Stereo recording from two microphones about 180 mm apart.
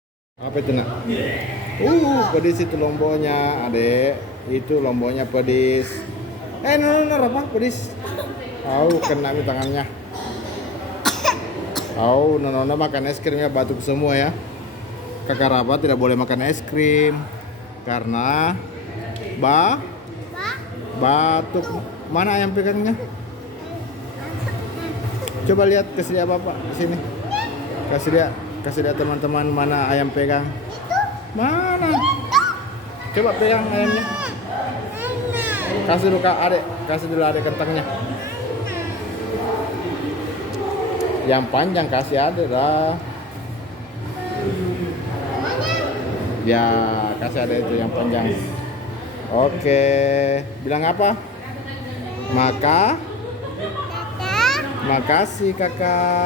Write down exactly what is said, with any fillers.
Apa itu nak? Uh, pedis itu lombonya, adek. Itu lombonya pedis. Eh, no, no, no, apa? Pedis. Tahu kena nih tangannya. Tahu, no, no, no, makan es krimnya batuk semua ya. Kakak Raba tidak boleh makan es krim karena ba batuk. Mana ayam pegangnya? Coba lihat, kasih dia Bapak di sini. Kasih dia, kasih dia teman-teman mana ayam pegang. Mana? Coba pegang ayamnya. Kasih dulu Kak Adek, kasih dulu Adek kentangnya. Yang panjang kasih Adek lah. Ya, kasih Adek itu yang panjang. Oke, bilang apa? Maka Makasih Kakak.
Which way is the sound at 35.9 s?
35° left (ahead or behind).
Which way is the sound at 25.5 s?
40° left (ahead or behind).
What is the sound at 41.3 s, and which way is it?
Speech, 35° left (ahead or behind).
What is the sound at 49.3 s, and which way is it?
Speech, 35° left (ahead or behind).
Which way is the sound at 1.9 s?
40° left (ahead or behind).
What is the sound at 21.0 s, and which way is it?
A man's voice, 40° left (ahead or behind).